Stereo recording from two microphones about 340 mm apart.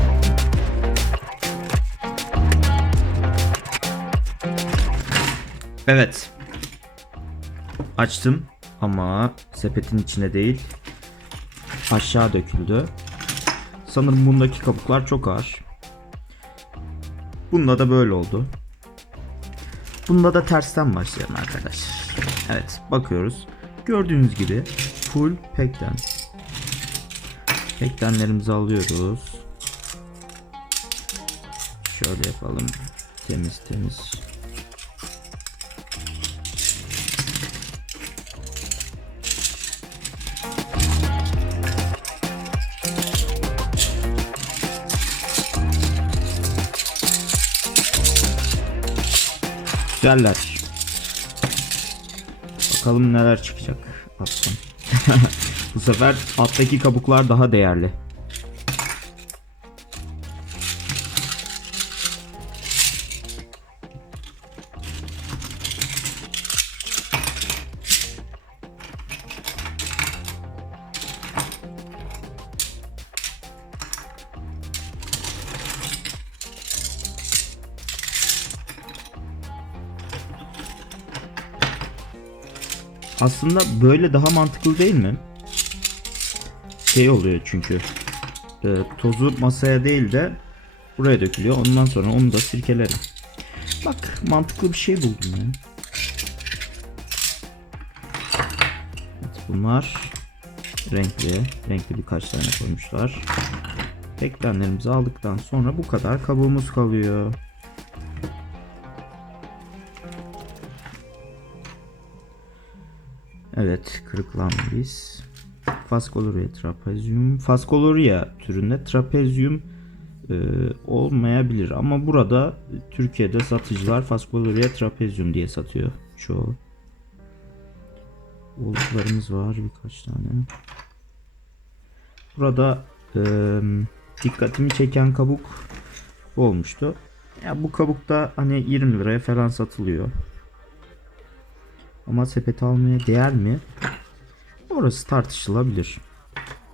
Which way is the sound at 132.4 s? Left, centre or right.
Centre.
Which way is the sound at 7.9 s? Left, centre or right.
Centre.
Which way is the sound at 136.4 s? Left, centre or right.
Centre.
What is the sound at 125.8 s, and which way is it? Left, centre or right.
Music, centre.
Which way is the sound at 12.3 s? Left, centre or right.
Centre.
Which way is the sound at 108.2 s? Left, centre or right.
Centre.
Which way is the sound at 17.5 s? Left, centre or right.
Centre.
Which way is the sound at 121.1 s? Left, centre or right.
Centre.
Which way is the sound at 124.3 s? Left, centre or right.
Left.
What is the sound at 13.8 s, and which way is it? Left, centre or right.
Speech, centre.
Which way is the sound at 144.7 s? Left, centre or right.
Centre.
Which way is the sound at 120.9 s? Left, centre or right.
Left.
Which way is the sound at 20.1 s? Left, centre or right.
Centre.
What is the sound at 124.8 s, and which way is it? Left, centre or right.
Speech, centre.